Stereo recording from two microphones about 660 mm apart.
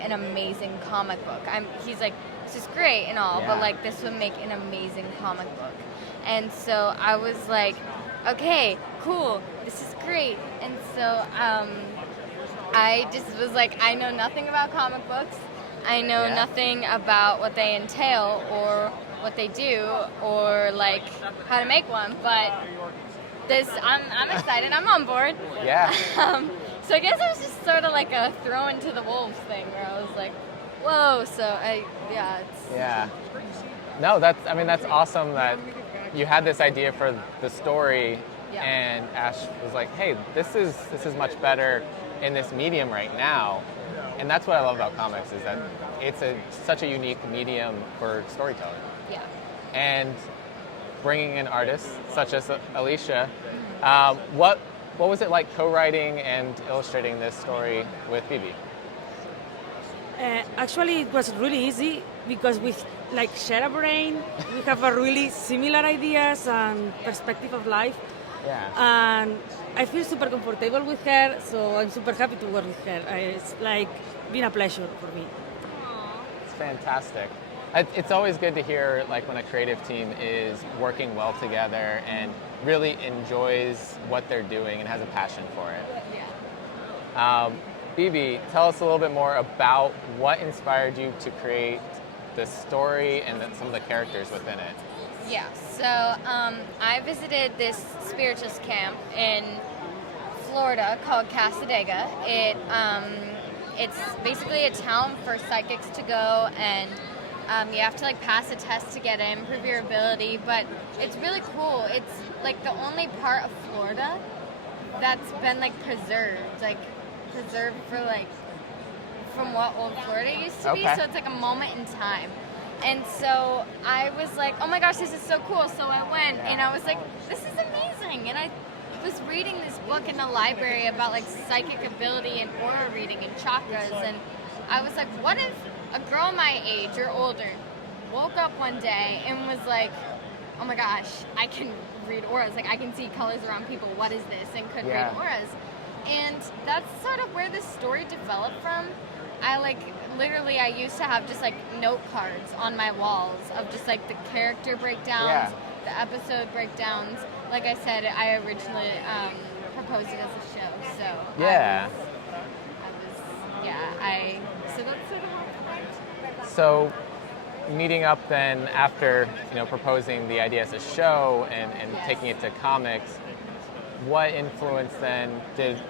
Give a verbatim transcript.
an amazing comic book. I'm, he's like, this is great and all, yeah. but like this would make an amazing comic book. And so I was like, okay, cool, this is great. And so um, I just was like, I know nothing about comic books. I know yeah. nothing about what they entail or what they do or like how to make one, but this, I'm, I'm excited, I'm on board. Yeah. um, so I guess it was just sort of like a throw into the wolves thing where I was like, whoa, so I, yeah. It's, yeah. No, that's, I mean, that's awesome that you had this idea for the story yeah. and Ash was like, hey, this is, this is much better in this medium right now. And that's what I love about comics is that it's a such a unique medium for storytelling. Yeah. And bringing in artists such as Alicia, um, what what was it like co-writing and illustrating this story with Phoebe? Uh, actually, it was really easy because we like share a brain. We have a really similar ideas and perspective of life. Yeah. And I feel super comfortable with her, so I'm super happy to work with her. It's like been a pleasure for me. It's fantastic. It's always good to hear like when a creative team is working well together and really enjoys what they're doing and has a passion for it. Yeah. Um, Phoebe, tell us a little bit more about what inspired you to create the story and the, some of the characters within it. Yeah, so um, I visited this spiritualist camp in Florida called Cassadaga. It um, it's basically a town for psychics to go, and um, you have to like pass a test to get in, improve your ability. But it's really cool. It's like the only part of Florida that's been like preserved, like preserved for like from what old Florida used to okay. be. So it's like a moment in time. And so I was like, oh my gosh, this is so cool. So I went and I was like, this is amazing. And I was reading this book in the library about like psychic ability and aura reading and chakras. And I was like, what if a girl my age or older woke up one day and was like, oh my gosh, I can read auras. Like I can see colors around people. What is this? And could yeah. read auras. And that's sort of where this story developed from. I like, literally I used to have just like note cards on my walls of just like the character breakdowns, yeah. the episode breakdowns. Like I said, I originally um, proposed it as a show, so yeah. I was, I was, yeah, I, so that's sort of how it started. So meeting up then after, you know, proposing the idea as a show and, and yes. taking it to comics, what influence then did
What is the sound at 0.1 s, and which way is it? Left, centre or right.
A woman's voice, right.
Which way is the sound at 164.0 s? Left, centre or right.
Right.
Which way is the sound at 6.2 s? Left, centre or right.
Right.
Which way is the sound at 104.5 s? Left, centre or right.
Right.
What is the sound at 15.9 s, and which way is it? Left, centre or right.
A woman's voice, right.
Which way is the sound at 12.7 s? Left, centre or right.
Right.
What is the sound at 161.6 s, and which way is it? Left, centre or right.
Speech, left.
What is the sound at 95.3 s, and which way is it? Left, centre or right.
A woman's voice, right.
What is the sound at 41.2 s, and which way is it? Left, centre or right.
Speech, left.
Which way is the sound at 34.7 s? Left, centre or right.
Left.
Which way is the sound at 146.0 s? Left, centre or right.
Right.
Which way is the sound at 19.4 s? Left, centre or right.
Right.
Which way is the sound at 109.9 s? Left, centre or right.
Right.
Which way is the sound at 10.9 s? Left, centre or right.
Right.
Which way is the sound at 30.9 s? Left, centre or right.
Right.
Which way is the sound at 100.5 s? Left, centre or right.
Right.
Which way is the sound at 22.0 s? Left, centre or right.
Right.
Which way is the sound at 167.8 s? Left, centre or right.
Left.